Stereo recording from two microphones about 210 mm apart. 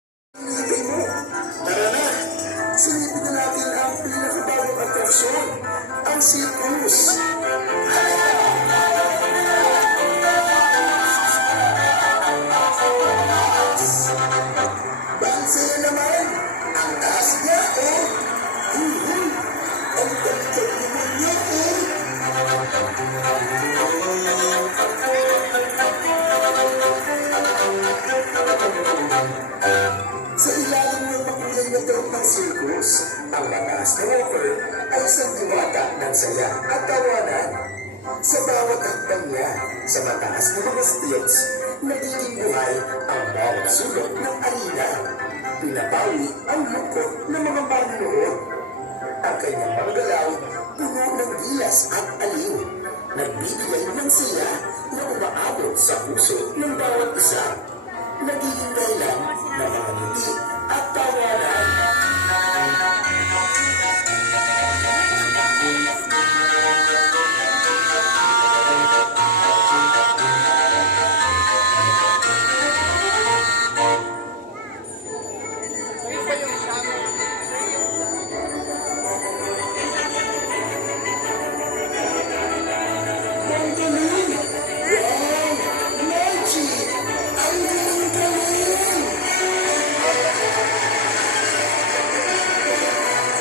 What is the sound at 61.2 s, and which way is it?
Music, 60° right (ahead or behind).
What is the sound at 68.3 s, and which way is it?
Music, 45° right (ahead or behind).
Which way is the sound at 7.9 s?
60° right (ahead or behind).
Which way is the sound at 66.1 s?
45° right (ahead or behind).